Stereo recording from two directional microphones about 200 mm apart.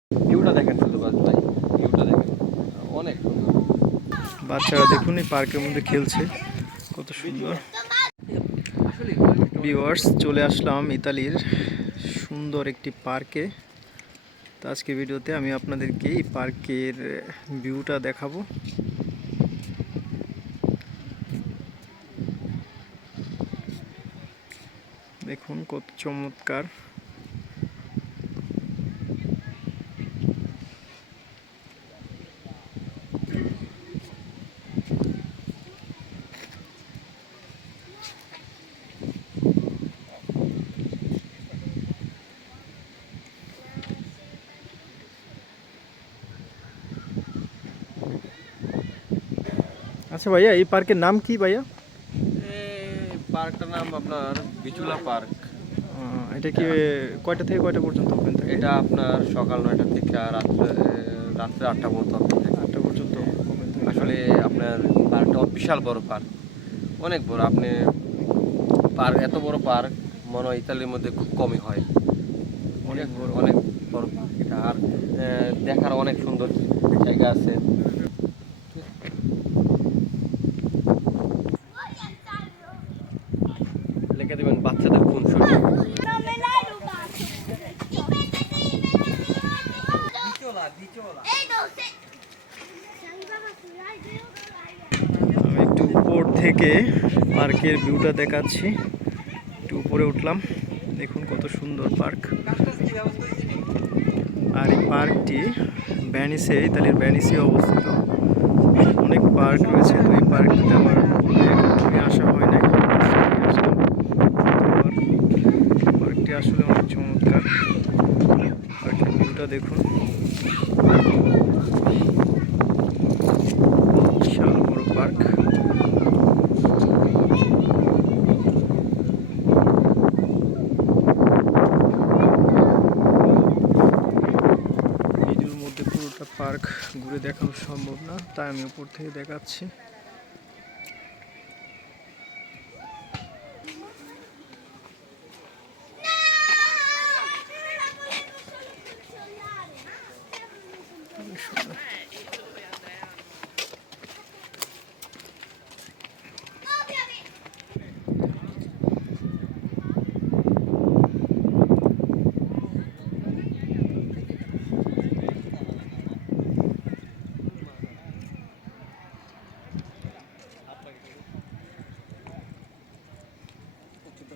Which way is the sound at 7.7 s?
20° right (ahead or behind).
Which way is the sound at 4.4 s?
5° right (ahead or behind).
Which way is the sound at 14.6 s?
Centre (ahead or behind).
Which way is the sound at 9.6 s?
Centre (ahead or behind).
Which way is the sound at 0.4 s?
15° right (ahead or behind).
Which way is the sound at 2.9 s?
25° right (ahead or behind).